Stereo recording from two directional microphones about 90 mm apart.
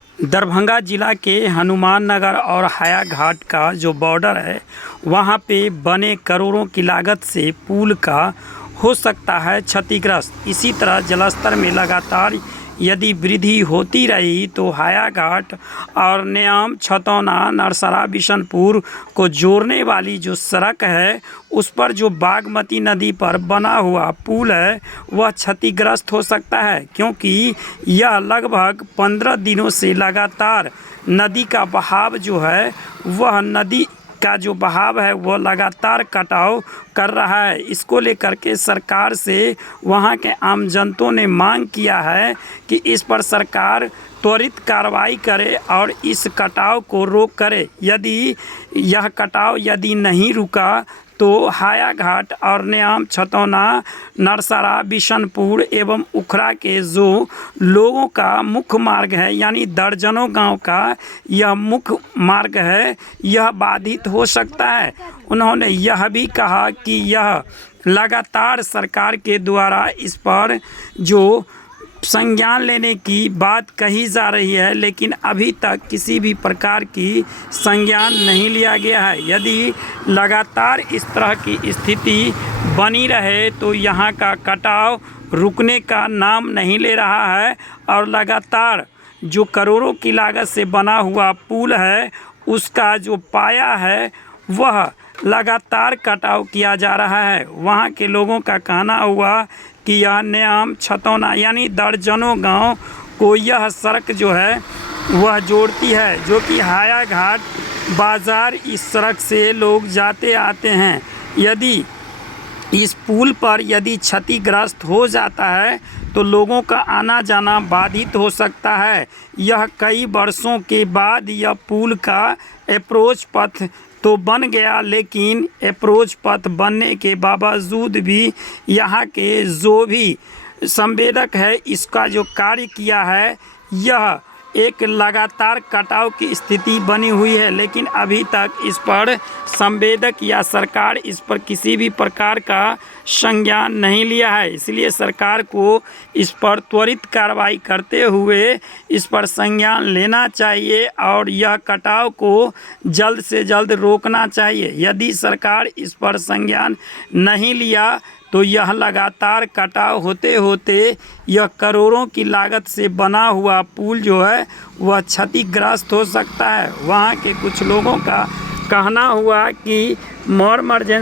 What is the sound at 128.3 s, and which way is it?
Speech, 40° left (ahead or behind).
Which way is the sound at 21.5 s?
30° left (ahead or behind).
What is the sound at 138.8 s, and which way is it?
Speech, 5° right (ahead or behind).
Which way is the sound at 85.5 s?
30° left (ahead or behind).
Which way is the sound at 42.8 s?
30° left (ahead or behind).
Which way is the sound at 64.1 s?
35° left (ahead or behind).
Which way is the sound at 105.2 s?
35° left (ahead or behind).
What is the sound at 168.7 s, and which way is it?
Speech, 20° left (ahead or behind).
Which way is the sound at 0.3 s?
30° left (ahead or behind).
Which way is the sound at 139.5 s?
20° left (ahead or behind).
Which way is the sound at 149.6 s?
30° left (ahead or behind).